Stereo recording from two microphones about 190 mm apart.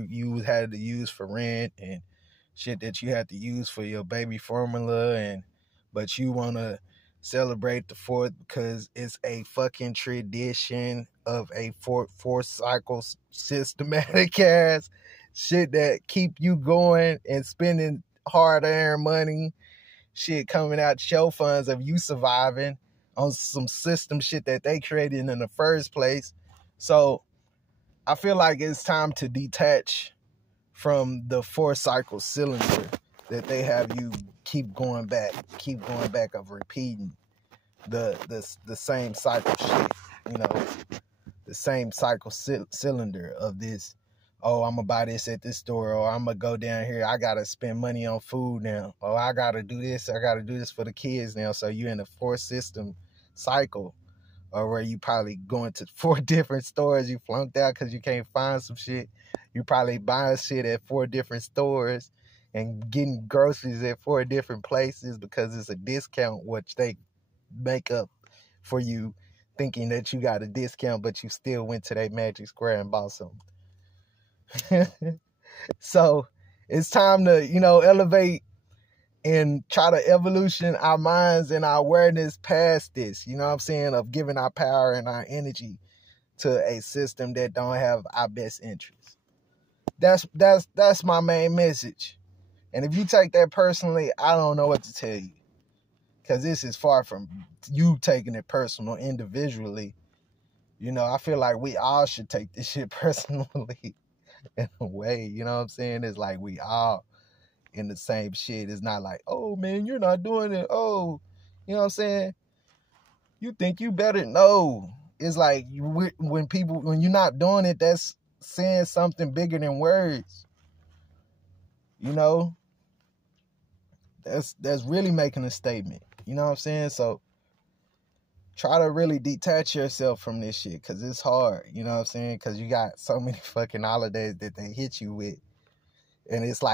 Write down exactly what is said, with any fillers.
you had to use for rent and shit that you had to use for your baby formula, and but you want to celebrate the fourth because it's a fucking tradition of a four, four cycle systematic ass shit that keep you going and spending hard-earned money, shit coming out show funds of you surviving on some system shit that they created in the first place. So I feel like it's time to detach from the four cycle cylinder that they have you keep going back, keep going back of repeating the the, the same cycle shit, you know, the same cycle c- cylinder of this. Oh, I'm gonna buy this at this store, or I'm gonna go down here. I gotta spend money on food now. Oh, I gotta do this. I gotta do this for the kids now. So you're in a four system cycle, or where you probably going to four different stores. You flunked out because you can't find some shit. You probably buying shit at four different stores and getting groceries at four different places because it's a discount, which they make up for you thinking that you got a discount, but you still went to that Magic Square and bought something. So it's time to, you know, elevate and try to evolution our minds and our awareness past this, you know what I'm saying, of giving our power and our energy to a system that don't have our best interests. That's that's that's my main message. And if you take that personally, I don't know what to tell you, because this is far from you taking it personal individually. You know, I feel like we all should take this shit personally. In a way, you know what I'm saying? It's like we all in the same shit. It's not like, oh man, you're not doing it. Oh, you know what I'm saying? You think you better? No. It's like you, when people, when you're not doing it, that's saying something bigger than words. You know? That's that's really making a statement. You know what I'm saying? So try to really detach yourself from this shit, because it's hard, you know what I'm saying? Because you got so many fucking holidays that they hit you with. And it's like,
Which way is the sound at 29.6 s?
10° left (ahead or behind).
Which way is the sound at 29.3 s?
10° right (ahead or behind).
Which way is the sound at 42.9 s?
20° left (ahead or behind).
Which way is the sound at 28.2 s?
15° left (ahead or behind).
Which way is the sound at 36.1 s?
20° left (ahead or behind).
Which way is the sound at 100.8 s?
15° left (ahead or behind).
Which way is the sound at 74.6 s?
15° left (ahead or behind).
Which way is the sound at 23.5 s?
10° left (ahead or behind).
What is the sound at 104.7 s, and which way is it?
Speech, 20° left (ahead or behind).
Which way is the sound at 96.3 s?
15° left (ahead or behind).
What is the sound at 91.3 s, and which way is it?
Speech, 15° left (ahead or behind).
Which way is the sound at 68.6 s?
10° left (ahead or behind).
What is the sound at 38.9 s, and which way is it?
Speech, 20° left (ahead or behind).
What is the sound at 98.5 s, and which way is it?
Speech, 15° left (ahead or behind).